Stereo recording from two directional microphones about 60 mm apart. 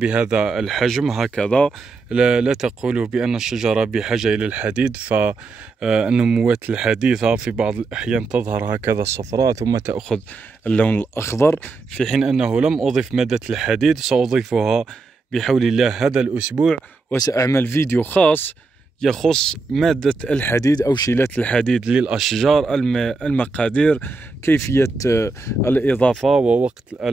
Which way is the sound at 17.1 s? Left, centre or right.
Left.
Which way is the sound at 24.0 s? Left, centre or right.
Left.